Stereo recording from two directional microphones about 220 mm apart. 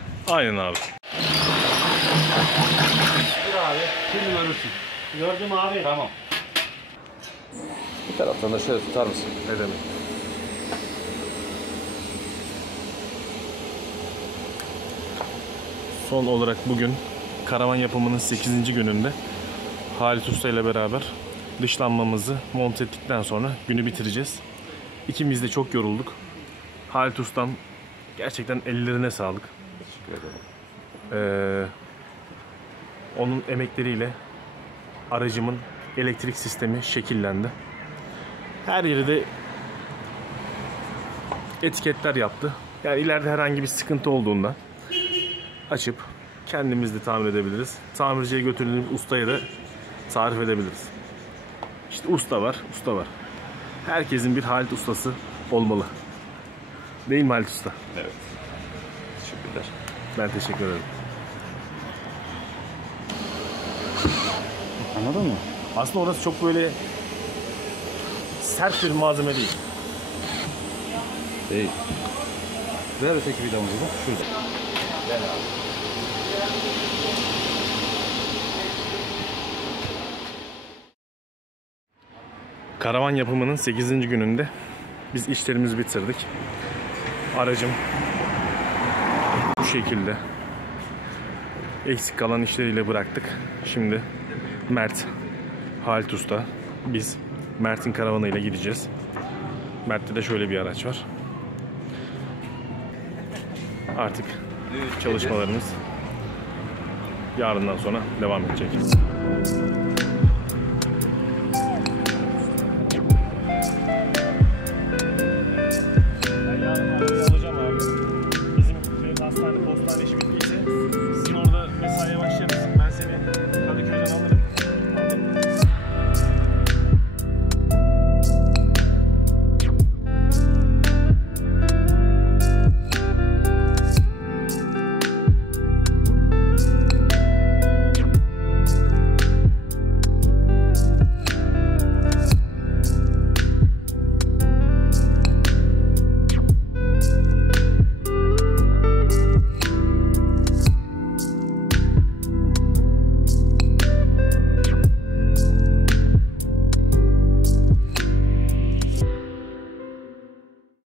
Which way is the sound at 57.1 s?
10° right (ahead or behind).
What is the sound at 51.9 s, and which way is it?
Speech, 10° right (ahead or behind).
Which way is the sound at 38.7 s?
20° right (ahead or behind).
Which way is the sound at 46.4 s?
15° right (ahead or behind).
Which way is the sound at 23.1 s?
25° right (ahead or behind).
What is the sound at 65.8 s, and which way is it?
Speech, 15° right (ahead or behind).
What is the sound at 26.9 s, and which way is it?
Speech, 5° right (ahead or behind).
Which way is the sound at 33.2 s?
10° right (ahead or behind).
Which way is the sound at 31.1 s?
10° right (ahead or behind).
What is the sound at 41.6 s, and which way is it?
Speech, 15° right (ahead or behind).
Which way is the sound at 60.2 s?
15° right (ahead or behind).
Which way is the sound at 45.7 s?
15° right (ahead or behind).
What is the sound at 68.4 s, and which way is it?
Speech, 15° right (ahead or behind).